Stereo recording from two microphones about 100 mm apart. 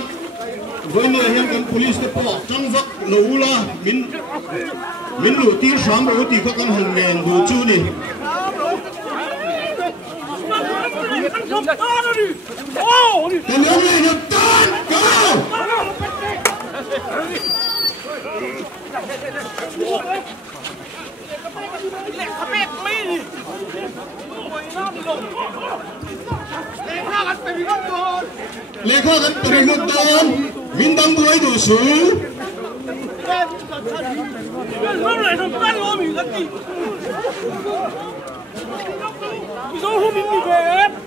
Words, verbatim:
với người hiện cần police để bỏ trăng vắt nấu la min min lũ tir sáng rồi thì các con hồng đèn đủ chu đi cái nhóm này nhập tan cao lê kho gắn tề ngược đồn min đâm đuôi đủ xuống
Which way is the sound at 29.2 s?
40° left (ahead or behind).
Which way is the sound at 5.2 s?
55° left (ahead or behind).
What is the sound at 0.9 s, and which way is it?
A man's voice, 70° left (ahead or behind).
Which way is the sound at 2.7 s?
75° left (ahead or behind).